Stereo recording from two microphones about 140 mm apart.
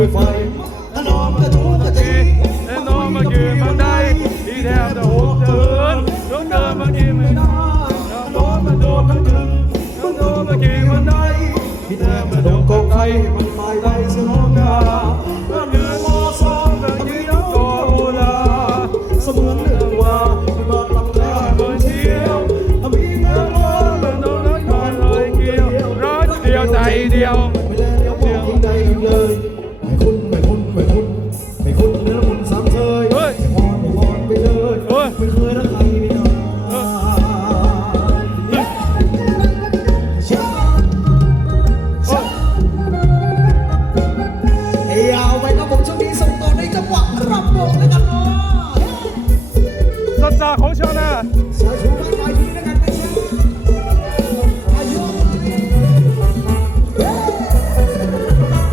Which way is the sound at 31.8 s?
15° left (ahead or behind).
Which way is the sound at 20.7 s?
20° left (ahead or behind).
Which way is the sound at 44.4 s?
20° left (ahead or behind).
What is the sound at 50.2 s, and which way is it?
Music, 20° left (ahead or behind).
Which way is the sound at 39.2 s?
25° left (ahead or behind).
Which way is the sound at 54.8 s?
15° left (ahead or behind).